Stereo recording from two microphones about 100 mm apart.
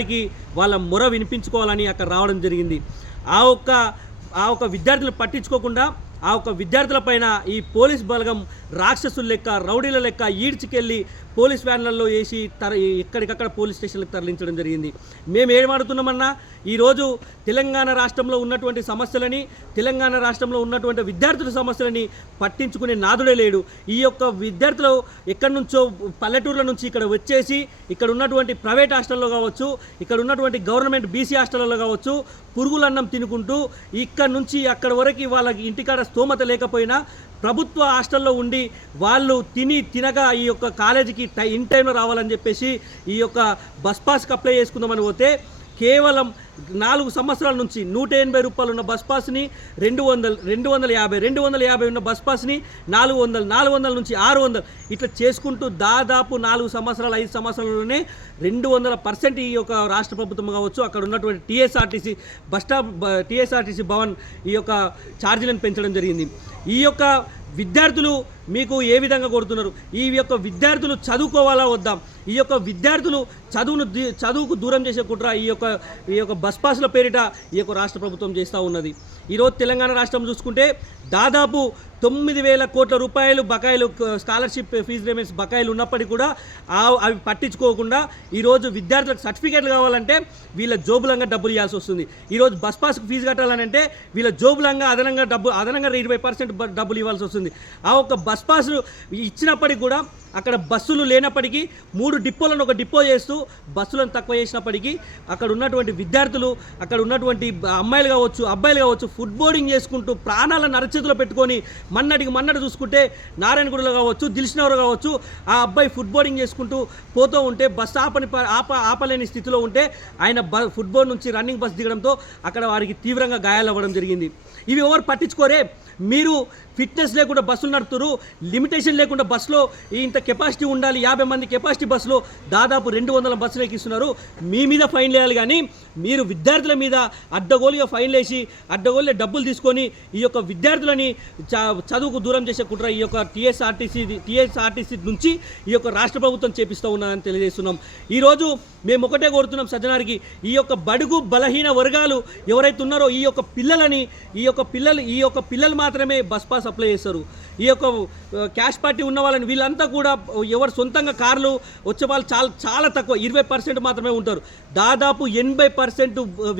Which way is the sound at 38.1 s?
45° left (ahead or behind).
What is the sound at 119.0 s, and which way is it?
A man's voice, 45° left (ahead or behind).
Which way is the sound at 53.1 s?
40° left (ahead or behind).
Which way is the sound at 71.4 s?
45° left (ahead or behind).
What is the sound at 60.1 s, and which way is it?
A man's voice, 40° left (ahead or behind).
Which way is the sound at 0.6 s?
50° left (ahead or behind).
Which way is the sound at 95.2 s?
45° left (ahead or behind).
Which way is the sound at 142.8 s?
60° left (ahead or behind).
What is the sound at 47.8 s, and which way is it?
A man's voice, 35° left (ahead or behind).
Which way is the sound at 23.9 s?
40° left (ahead or behind).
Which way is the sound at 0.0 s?
40° left (ahead or behind).